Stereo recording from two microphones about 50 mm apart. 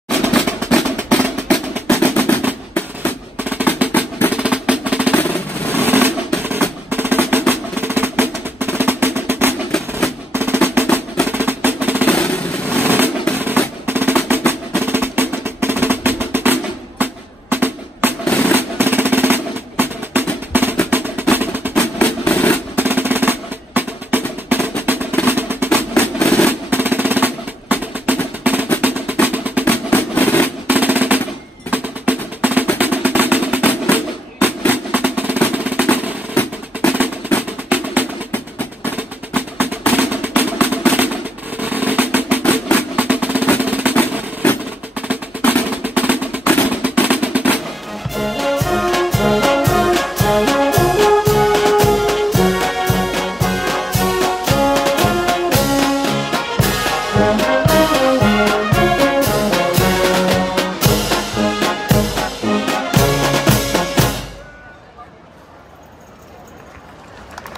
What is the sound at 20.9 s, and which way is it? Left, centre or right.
Music, right.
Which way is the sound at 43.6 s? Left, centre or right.
Right.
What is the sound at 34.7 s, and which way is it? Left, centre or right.
Percussion, right.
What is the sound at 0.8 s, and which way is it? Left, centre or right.
Music, right.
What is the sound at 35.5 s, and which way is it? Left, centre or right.
Drum roll, right.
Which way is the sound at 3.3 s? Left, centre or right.
Right.